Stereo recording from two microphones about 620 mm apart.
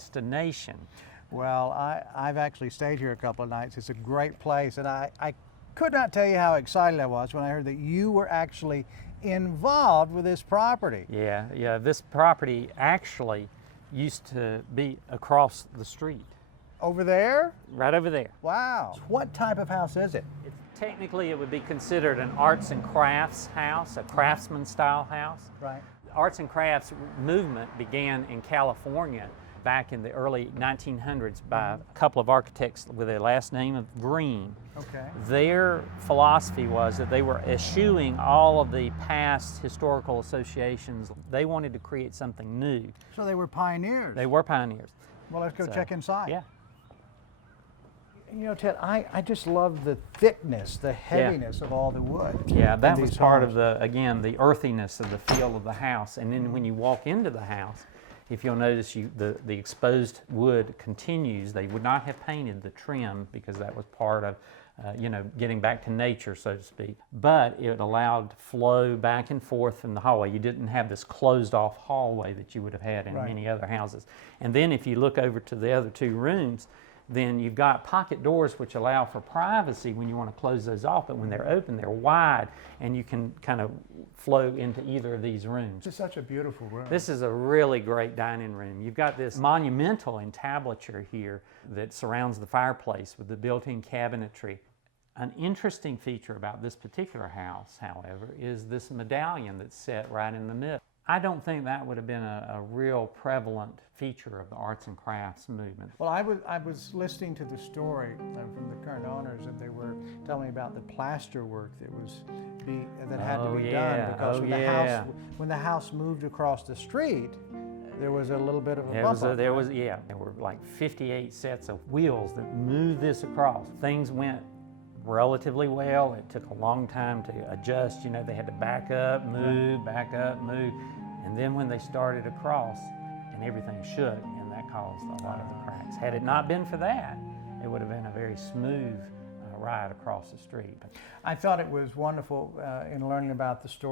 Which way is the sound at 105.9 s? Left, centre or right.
Left.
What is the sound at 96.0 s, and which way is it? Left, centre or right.
Speech, right.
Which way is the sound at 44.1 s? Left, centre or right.
Right.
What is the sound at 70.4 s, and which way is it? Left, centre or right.
Speech, right.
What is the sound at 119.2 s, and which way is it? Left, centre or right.
Speech, right.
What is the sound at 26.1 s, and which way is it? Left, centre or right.
Speech, right.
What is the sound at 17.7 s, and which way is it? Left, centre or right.
Speech, right.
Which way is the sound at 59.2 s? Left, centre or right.
Right.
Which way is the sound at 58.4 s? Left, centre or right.
Right.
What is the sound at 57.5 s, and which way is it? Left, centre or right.
Speech, right.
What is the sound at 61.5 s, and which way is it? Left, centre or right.
Speech, right.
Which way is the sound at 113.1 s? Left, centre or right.
Left.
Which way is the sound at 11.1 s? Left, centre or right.
Right.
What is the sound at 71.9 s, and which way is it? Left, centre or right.
Speech, right.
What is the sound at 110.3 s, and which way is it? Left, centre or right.
Speech, left.